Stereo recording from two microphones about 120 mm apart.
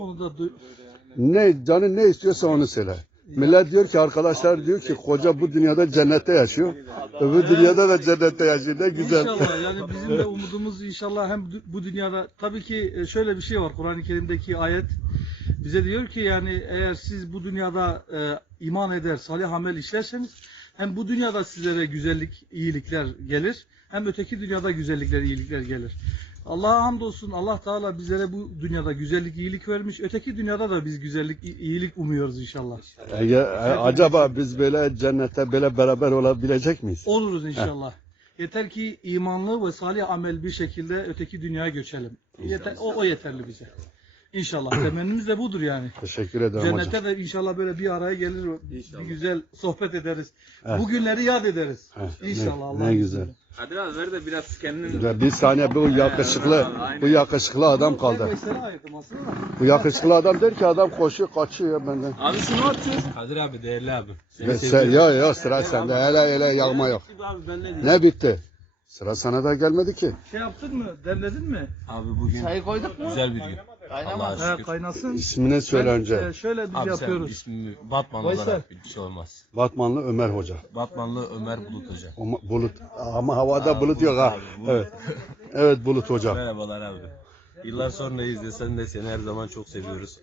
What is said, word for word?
Ne canın ne istiyorsa onu söyle. Millet diyor ki, arkadaşlar diyor ki koca bu dünyada cennette yaşıyor. Öbür dünyada da cennette yaşıyor. Ne güzel. İnşallah yani bizim de umudumuz inşallah hem bu dünyada. Tabii ki şöyle bir şey var, Kur'an-ı Kerim'deki ayet bize diyor ki yani eğer siz bu dünyada e, iman eder, salih amel işlerseniz hem bu dünyada sizlere güzellik, iyilikler gelir, hem öteki dünyada güzellikler, iyilikler gelir. Allah'a hamdolsun, Allah Teala bizlere bu dünyada güzellik, iyilik vermiş. Öteki dünyada da biz güzellik, iyilik umuyoruz inşallah. E, acaba biz böyle cennette böyle beraber olabilecek miyiz? Oluruz inşallah. Heh. Yeter ki imanlı ve salih amel bir şekilde öteki dünyaya göçelim. Yeter, o, o yeterli bize. İnşallah. Temennimiz de budur yani. Teşekkür ederim Cennete hocam. Cennete de inşallah böyle bir araya gelir, inşallah. Bir güzel sohbet ederiz. Evet. Bugünleri yad ederiz. Evet. İnşallah. Allah ne güzel. Hadi biraz ver de biraz kendini... Bir saniye bu yakışıklı, bu yakışıklı adam kaldı. Bu yakışıklı adam der ki adam koşuyor, kaçıyor benden. Abi şunu atıyoruz. Kadir abi, değerli abi. Sen, ya ya sıra sende. Hele hele yağma yok. Ne bitti? Sıra sana da gelmedi ki. Şey yaptın mı? Demledin mi? Abi bugün çayı koyduk mu? Güzel bir gün. Allah'a şükür. Kaynasın. İsmini söyle ben, önce. E, şöyle biz abi yapıyoruz. Sen ismimi Batmanlı olarak bir şey olmaz. Batmanlı Ömer Hoca. Batmanlı Ömer Bulut Hoca. O, bulut. Ama havada abi, bulut, bulut yok ha. Abi, evet. Evet Bulut Hoca. Merhabalar abi. Yıllar sonra izlesen de seni her zaman çok seviyoruz.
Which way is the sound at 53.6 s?
20° right (ahead or behind).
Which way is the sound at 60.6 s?
15° right (ahead or behind).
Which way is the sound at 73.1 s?
45° left (ahead or behind).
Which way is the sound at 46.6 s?
45° left (ahead or behind).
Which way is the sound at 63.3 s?
65° left (ahead or behind).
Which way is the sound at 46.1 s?
20° left (ahead or behind).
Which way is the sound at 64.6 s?
30° left (ahead or behind).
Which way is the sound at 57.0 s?
25° left (ahead or behind).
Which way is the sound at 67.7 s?
40° left (ahead or behind).